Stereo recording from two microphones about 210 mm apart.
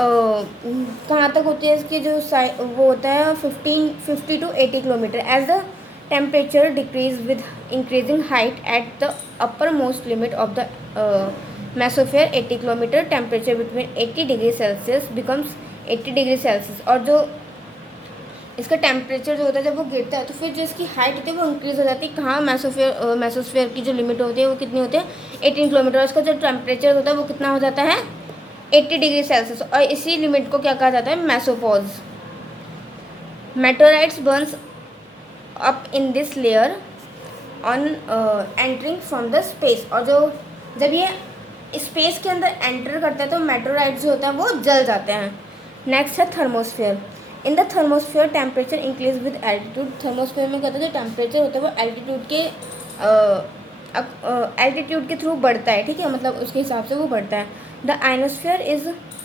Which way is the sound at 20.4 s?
30° right (ahead or behind).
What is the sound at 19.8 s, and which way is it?
A woman's voice, 10° right (ahead or behind).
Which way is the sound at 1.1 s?
25° right (ahead or behind).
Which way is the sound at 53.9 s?
10° right (ahead or behind).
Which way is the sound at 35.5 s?
5° right (ahead or behind).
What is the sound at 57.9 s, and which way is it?
A woman's voice, 10° right (ahead or behind).